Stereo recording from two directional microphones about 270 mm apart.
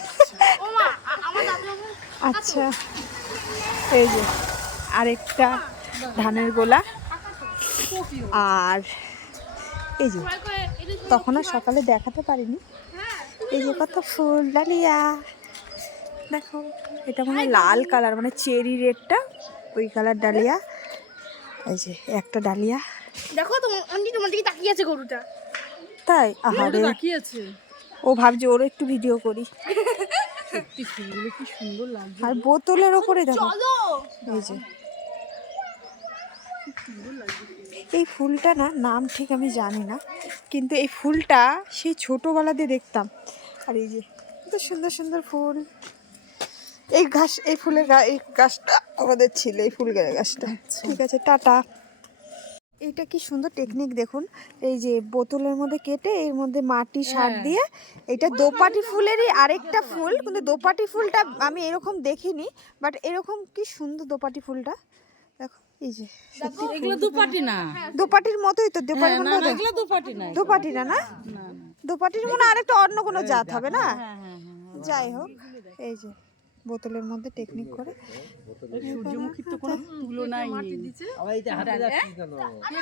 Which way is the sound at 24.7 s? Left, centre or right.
Centre.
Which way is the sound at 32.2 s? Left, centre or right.
Left.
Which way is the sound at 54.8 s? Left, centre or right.
Centre.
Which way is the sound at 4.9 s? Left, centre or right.
Centre.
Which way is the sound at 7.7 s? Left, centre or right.
Centre.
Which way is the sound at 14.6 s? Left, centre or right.
Centre.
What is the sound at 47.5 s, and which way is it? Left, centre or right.
Speech, left.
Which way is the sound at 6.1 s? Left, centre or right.
Centre.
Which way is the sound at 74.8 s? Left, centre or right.
Centre.